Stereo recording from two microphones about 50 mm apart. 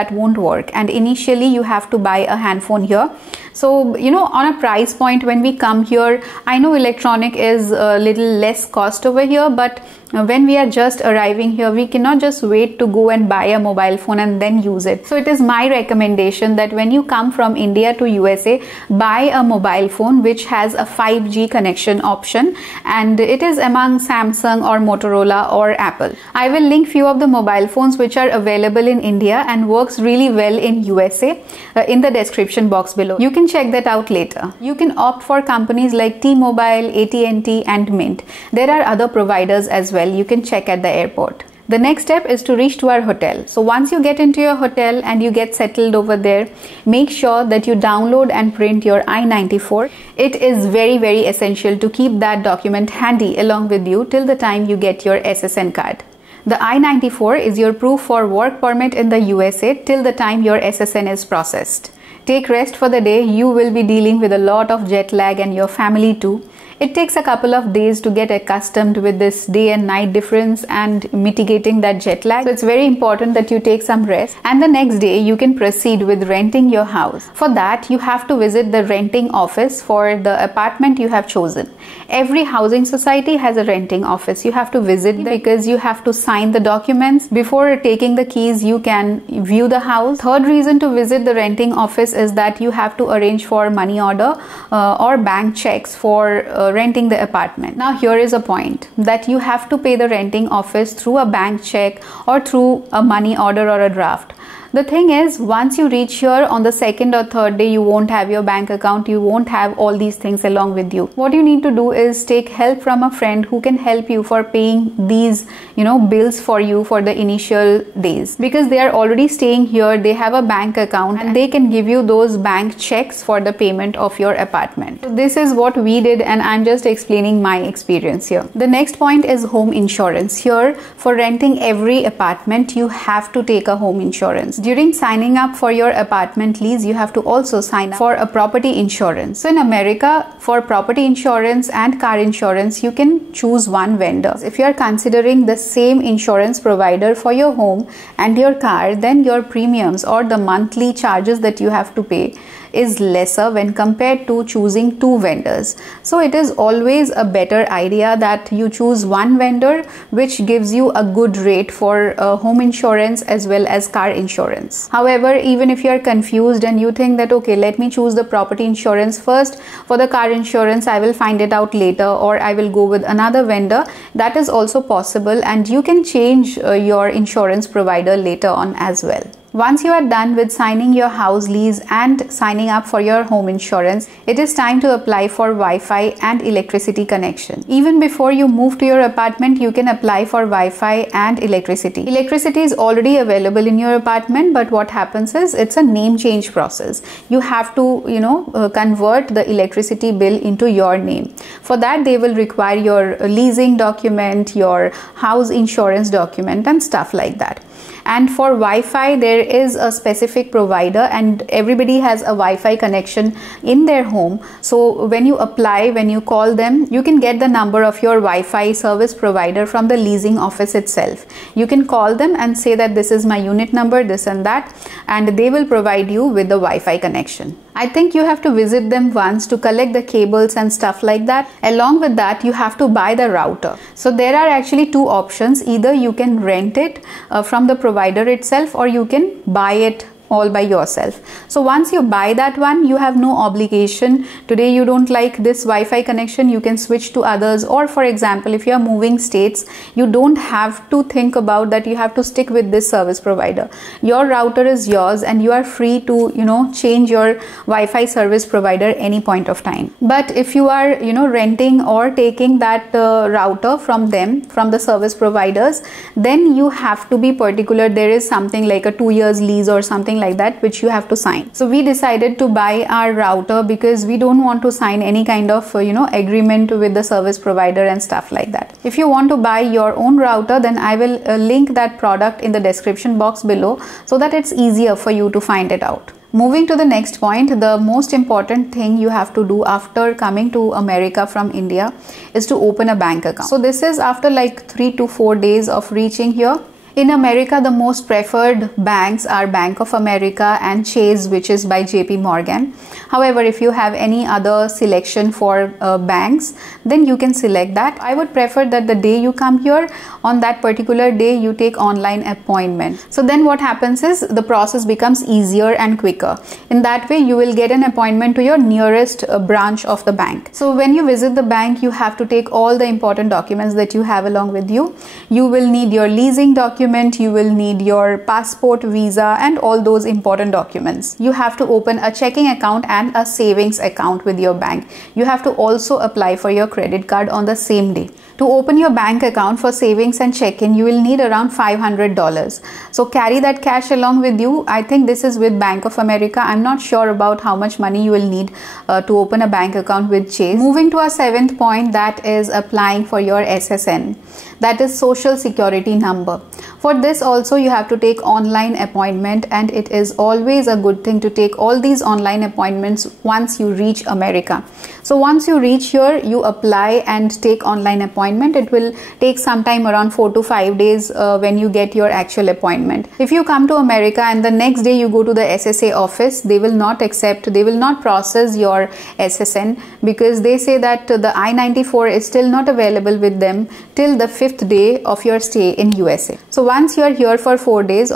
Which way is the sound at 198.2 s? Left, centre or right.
Right.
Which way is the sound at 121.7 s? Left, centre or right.
Centre.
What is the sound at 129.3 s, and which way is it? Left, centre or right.
A woman's voice, right.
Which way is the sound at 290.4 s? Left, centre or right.
Right.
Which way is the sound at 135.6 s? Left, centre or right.
Centre.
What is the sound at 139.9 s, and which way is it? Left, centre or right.
A woman's voice, centre.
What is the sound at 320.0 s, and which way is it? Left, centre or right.
A woman's voice, right.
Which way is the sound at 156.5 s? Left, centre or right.
Right.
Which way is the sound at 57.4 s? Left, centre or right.
Right.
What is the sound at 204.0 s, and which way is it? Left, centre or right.
Speech, right.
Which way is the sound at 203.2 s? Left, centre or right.
Right.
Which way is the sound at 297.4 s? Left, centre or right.
Right.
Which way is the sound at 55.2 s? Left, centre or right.
Right.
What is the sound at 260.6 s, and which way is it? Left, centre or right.
A woman's voice, right.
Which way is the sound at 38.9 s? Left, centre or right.
Right.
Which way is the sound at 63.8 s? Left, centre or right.
Right.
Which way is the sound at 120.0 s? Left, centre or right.
Right.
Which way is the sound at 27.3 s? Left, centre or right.
Right.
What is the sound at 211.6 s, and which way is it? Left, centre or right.
A woman's voice, right.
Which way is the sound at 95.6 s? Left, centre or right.
Right.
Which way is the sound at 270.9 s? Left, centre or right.
Right.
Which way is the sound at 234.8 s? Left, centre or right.
Right.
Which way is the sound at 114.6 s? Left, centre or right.
Right.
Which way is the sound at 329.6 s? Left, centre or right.
Right.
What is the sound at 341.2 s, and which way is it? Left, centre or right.
A woman's voice, right.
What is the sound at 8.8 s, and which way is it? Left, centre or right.
Speech, centre.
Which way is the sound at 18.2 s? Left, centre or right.
Right.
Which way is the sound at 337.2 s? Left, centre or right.
Right.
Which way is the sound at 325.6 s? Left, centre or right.
Right.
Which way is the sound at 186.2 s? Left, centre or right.
Right.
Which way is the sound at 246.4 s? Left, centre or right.
Right.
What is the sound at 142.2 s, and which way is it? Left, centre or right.
A woman's voice, right.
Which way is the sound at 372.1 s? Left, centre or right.
Right.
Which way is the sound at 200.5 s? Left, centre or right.
Right.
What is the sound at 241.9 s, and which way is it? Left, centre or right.
A woman's voice, right.